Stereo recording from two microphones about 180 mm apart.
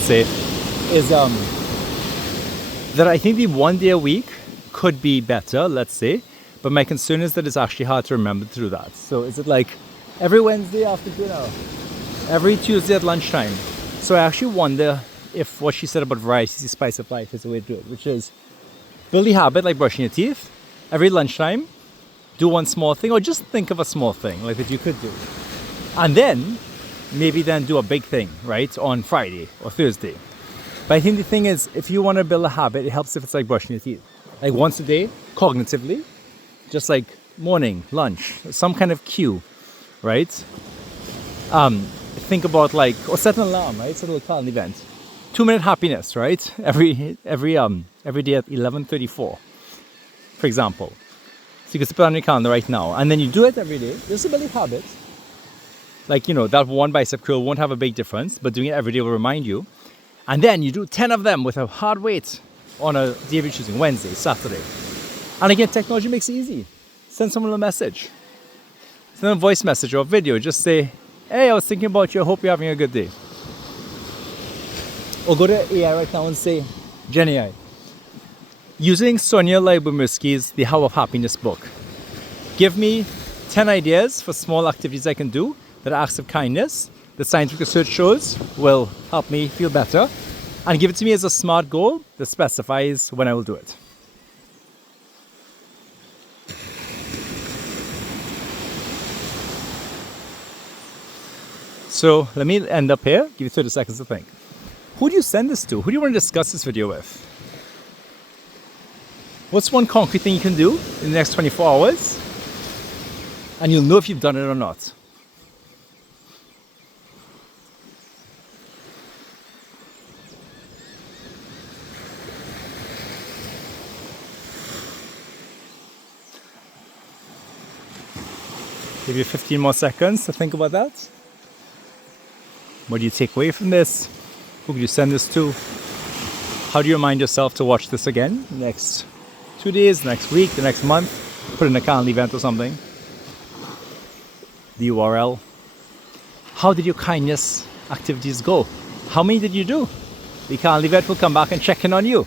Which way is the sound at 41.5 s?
Centre (ahead or behind).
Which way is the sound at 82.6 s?
Centre (ahead or behind).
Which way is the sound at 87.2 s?
5° left (ahead or behind).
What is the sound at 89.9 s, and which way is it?
Speech, 30° left (ahead or behind).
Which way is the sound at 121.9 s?
70° left (ahead or behind).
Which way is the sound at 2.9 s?
Centre (ahead or behind).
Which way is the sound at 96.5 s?
75° right (ahead or behind).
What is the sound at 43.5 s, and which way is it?
Speech, 50° right (ahead or behind).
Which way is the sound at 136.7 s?
Centre (ahead or behind).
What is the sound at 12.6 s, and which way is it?
Speech, centre (ahead or behind).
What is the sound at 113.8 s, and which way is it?
A man's voice, 10° left (ahead or behind).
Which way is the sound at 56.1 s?
25° left (ahead or behind).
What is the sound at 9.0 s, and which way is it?
Speech, 25° right (ahead or behind).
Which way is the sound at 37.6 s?
10° right (ahead or behind).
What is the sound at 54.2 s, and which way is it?
Speech, 40° right (ahead or behind).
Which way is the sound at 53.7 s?
90° right.